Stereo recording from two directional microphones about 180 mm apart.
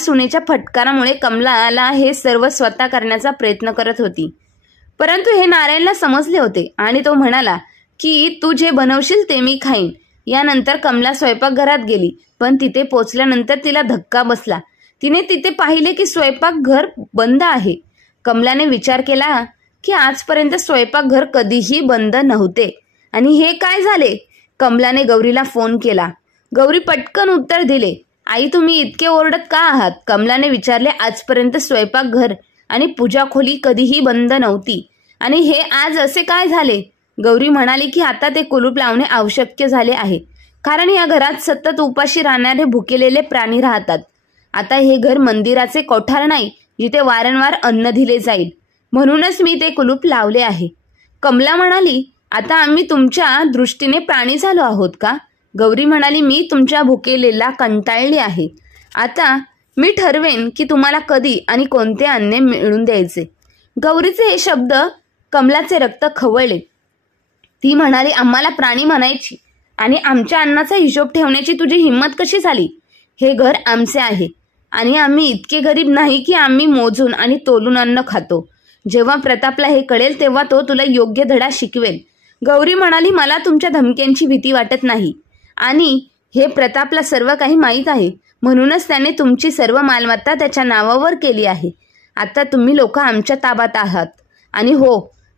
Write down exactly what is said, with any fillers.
सुनेच्या फटकारामुळे कमलाला हे सर्व स्वतः करण्याचा प्रयत्न करत होती, परंतु हे नारायणला समजले होते आणि तो म्हणाला की तू जे बनवशील ते मी खाईन. यानंतर कमला स्वयंपाकघरात गेली, पण तिथे पोचल्यानंतर तिला धक्का बसला. तिने तिथे पाहिले की स्वयंपाकघर बंद आहे. कमलाने विचार केला की आजपर्यंत स्वयंपाकघर कधीही बंद नव्हते आणि हे काय झाले. कमलाने गौरीला फोन केला. गौरी पटकन उत्तर दिले. आई, तुम्ही इतके ओरडत का आहात? कमलाने विचारले. आजपर्यंत स्वयंपाकघर आणि पूजा खोली कधीही बंद नव्हती आणि हे आज असे काय झाले? गौरी म्हणाली की आता ते कुलूप लावणे आवश्यक झाले आहे, कारण या घरात सतत उपाशी राहणारे भुकेलेले प्राणी राहतात. आता हे घर मंदिराचे कोठार नाही जिथे वारंवार अन्न दिले जाईल, म्हणूनच मी ते कुलूप लावले आहे. कमला म्हणाली, आता आम्ही तुमच्या दृष्टीने प्राणी झालो आहोत का? गौरी म्हणाली, मी तुमच्या भुकेलेला कंटाळली आहे. आता मी ठरवेन की तुम्हाला कधी आणि कोणते अन्न मिळून द्यायचे. गौरीचे हे शब्द कमलाचे रक्त खवळले. ती म्हणाली, आम्हाला प्राणी म्हणायची आणि आमच्या अन्नाचा हिशोब ठेवण्याची तुझी हिंमत कशी झाली? हे घर आमचे आहे आणि आम्ही इतके गरीब नाही की आम्ही मोजून आणि तोलून अन्न खातो. जेव्हा प्रतापला हे कळेल तेव्हा तो तुला योग्य धडा शिकवेल. गौरी म्हणाली, मला तुमच्या धमक्यांची भीती वाटत नाही आणि हे प्रतापला सर्व काही माहीत आहे, म्हणूनच त्याने तुमची सर्व मालमत्ता त्याच्या नावावर केली आहे. आता तुम्ही लोक आमच्या ताब्यात आहात आणि हो,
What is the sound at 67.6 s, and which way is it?
A woman's voice, 15° left (ahead or behind).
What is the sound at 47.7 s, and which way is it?
A woman's voice, 15° left (ahead or behind).